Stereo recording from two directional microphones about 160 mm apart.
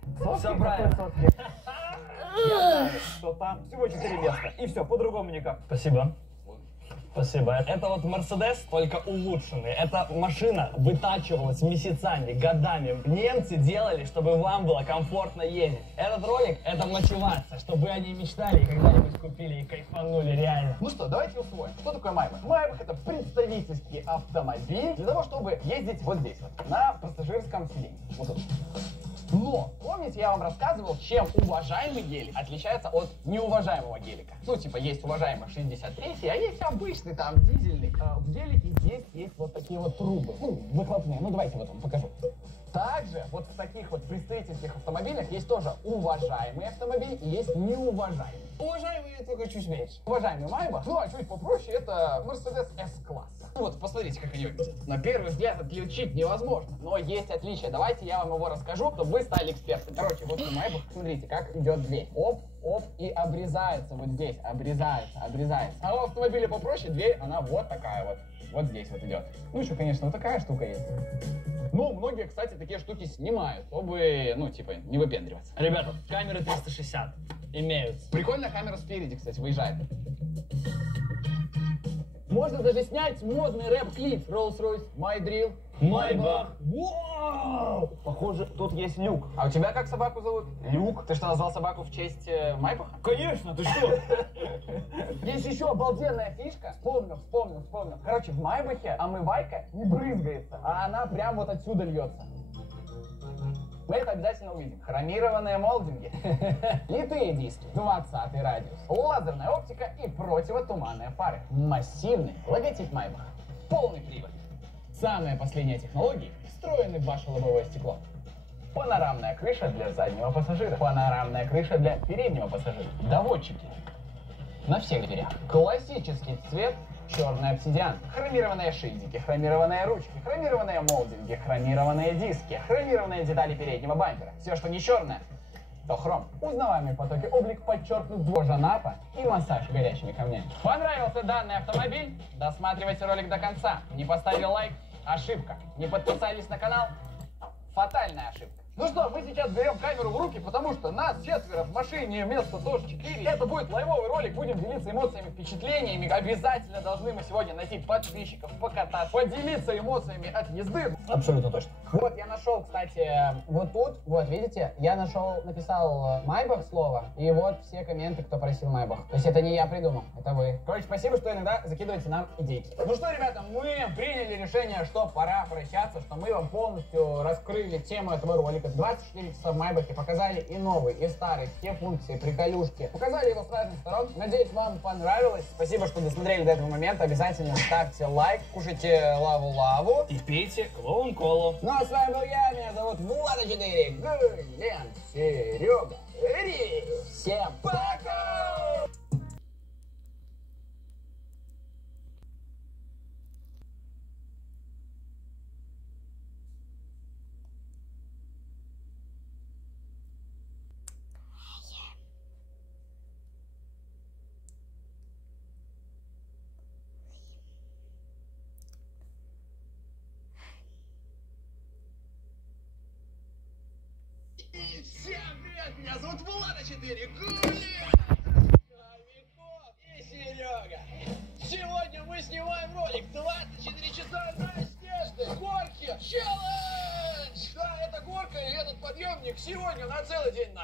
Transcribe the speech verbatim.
Все правильно. Что там всего четыре места. И все, по-другому никак. Спасибо. Спасибо. Это вот Мерседес, только улучшенный. Эта машина вытачивалась месяцами, годами. Немцы делали, чтобы вам было комфортно ездить. Этот ролик — это мотивация, чтобы они мечтали и когда-нибудь купили и кайфанули реально. Ну что, давайте усвоим. Что такое Майбах? Майбах — это представительский автомобиль для того, чтобы ездить вот здесь вот, на пассажирском сиденье. Вот тут. Но, помните, я вам рассказывал, чем уважаемый гелик отличается от неуважаемого гелика. Ну, типа, есть уважаемый шестьдесят третий, а есть обычный, там, дизельный. А в гелике здесь есть вот такие вот трубы, ну, выхлопные. Ну, давайте вот вам покажу. Также вот в таких вот представительских автомобилях есть тоже уважаемый автомобиль и есть неуважаемый. Уважаемый только чуть меньше. Уважаемый Майбах, ну, а чуть попроще, это Mercedes S-класса. Ну вот, посмотрите, как они выглядят. На первый взгляд отличить невозможно, но есть отличия. Давайте я вам его расскажу, чтобы вы стали экспертами. Короче, вот у Майбах, смотрите, как идет дверь. Оп, оп, и обрезается вот здесь, обрезается, обрезается. А у автомобиля попроще дверь, она вот такая вот. Вот здесь вот идет. Ну, еще, конечно, вот такая штука есть. Ну, многие, кстати, такие штуки снимают, чтобы, ну, типа, не выпендриваться. Ребята, камеры триста шестьдесят имеются. Прикольная камера спереди, кстати, выезжает. Можно даже снять модный рэп-клип. Rolls-Royce, My Drill, Майбах. Вау! Похоже, тут есть Люк. А у тебя как собаку зовут? Люк. Ты что, назвал собаку в честь э, Майбаха? Конечно, ты что? Есть еще обалденная фишка. Вспомнил, вспомнил, вспомнил. Короче, в Майбахе омывайка не брызгается, а она прям вот отсюда льется. Мы это обязательно увидим. Хромированные молдинги, литые диски, двадцатый радиус, лазерная оптика и противотуманные фары. Массивный логотип Майбах. Полный привод. Самые последние технологии встроены в ваше лобовое стекло. Панорамная крыша для заднего пассажира. Панорамная крыша для переднего пассажира. Доводчики на всех дверях. Классический цвет. Черный обсидиан, хромированные шильдики, хромированные ручки, хромированные молдинги, хромированные диски, хромированные детали переднего бампера. Все, что не черное, то хром. Узнаваемый потоки облик подчеркнут дрожа напа и массаж горячими камнями. Понравился данный автомобиль? Досматривайте ролик до конца. Не поставили лайк? Ошибка. Не подписались на канал? Фатальная ошибка. Ну что, мы сейчас берем камеру в руки, потому что нас четверо в машине, место тоже четыре. Это будет лайвовый ролик, будем делиться эмоциями, впечатлениями. Обязательно должны мы сегодня найти подписчиков, покататься, поделиться эмоциями от езды. Абсолютно точно. Вот, я нашел, кстати, вот тут, вот, видите, я нашел, написал Майбах слово, и вот все комменты, кто просил Майбах. То есть это не я придумал, это вы. Короче, спасибо, что иногда закидываете нам идейки. Ну что, ребята, мы приняли решение, что пора прощаться, что мы вам полностью раскрыли тему этого ролика. двадцать четыре часа в Майбахе, показали и новый, и старый, все функции, приколюшки. Показали его с разных сторон. Надеюсь, вам понравилось. Спасибо, что досмотрели до этого момента. Обязательно ставьте лайк, кушайте лаву-лаву. И пейте клоун-колу. Ну а с вами был я, меня зовут Влад а четыре, Глен, Серега, Ри. Всем пока! Всем привет, меня зовут Влад а четыре, Гуля, и Серега. Сегодня мы снимаем ролик двадцать четыре часа на снежной горке челлендж. Да, это горка и этот подъемник сегодня на целый день на.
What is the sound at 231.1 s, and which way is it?
Music, 45° left (ahead or behind).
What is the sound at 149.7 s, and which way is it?
Speech, 5° right (ahead or behind).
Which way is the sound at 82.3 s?
20° left (ahead or behind).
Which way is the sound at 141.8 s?
30° left (ahead or behind).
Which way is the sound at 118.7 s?
10° right (ahead or behind).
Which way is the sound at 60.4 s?
10° right (ahead or behind).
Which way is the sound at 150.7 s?
20° left (ahead or behind).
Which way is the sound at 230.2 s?
50° left (ahead or behind).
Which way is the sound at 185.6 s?
Centre (ahead or behind).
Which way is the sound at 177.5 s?
30° right (ahead or behind).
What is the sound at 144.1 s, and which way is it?
Speech, 30° left (ahead or behind).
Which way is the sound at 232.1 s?
50° left (ahead or behind).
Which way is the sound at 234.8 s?
20° left (ahead or behind).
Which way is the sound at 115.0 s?
40° left (ahead or behind).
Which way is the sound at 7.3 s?
Centre (ahead or behind).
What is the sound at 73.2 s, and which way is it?
Speech, 30° left (ahead or behind).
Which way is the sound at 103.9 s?
20° left (ahead or behind).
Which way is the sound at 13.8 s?
5° left (ahead or behind).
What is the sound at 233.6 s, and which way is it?
Speech, 5° left (ahead or behind).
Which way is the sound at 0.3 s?
5° left (ahead or behind).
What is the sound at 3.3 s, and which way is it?
Speech, 5° left (ahead or behind).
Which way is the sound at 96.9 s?
25° left (ahead or behind).